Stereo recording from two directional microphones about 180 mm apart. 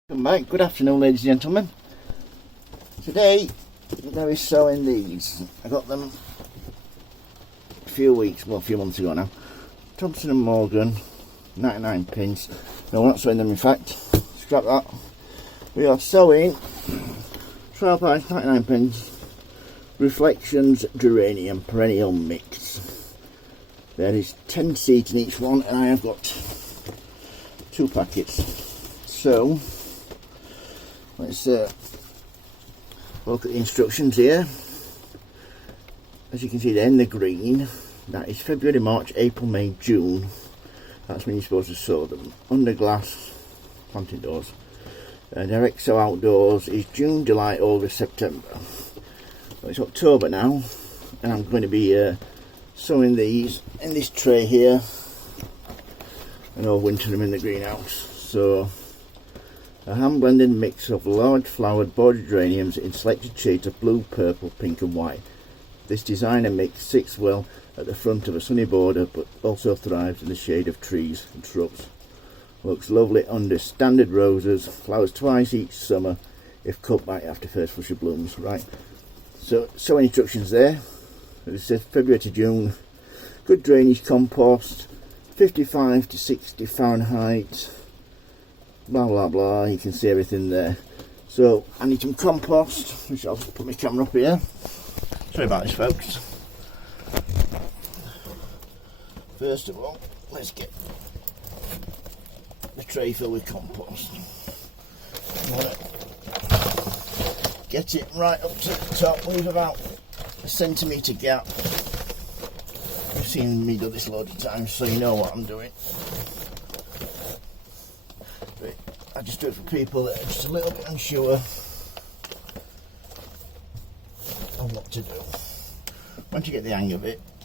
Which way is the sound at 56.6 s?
15° left (ahead or behind).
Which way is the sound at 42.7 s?
15° left (ahead or behind).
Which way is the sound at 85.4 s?
20° left (ahead or behind).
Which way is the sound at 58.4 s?
15° left (ahead or behind).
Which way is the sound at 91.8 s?
5° left (ahead or behind).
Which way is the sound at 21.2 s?
15° left (ahead or behind).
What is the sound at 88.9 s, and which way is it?
Speech, 20° left (ahead or behind).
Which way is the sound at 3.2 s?
30° left (ahead or behind).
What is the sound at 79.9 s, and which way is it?
Speech, 15° left (ahead or behind).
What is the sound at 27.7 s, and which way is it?
Speech, 40° left (ahead or behind).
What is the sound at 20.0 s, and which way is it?
Speech, 15° left (ahead or behind).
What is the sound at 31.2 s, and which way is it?
Speech, 25° left (ahead or behind).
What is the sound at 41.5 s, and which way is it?
Speech, 15° left (ahead or behind).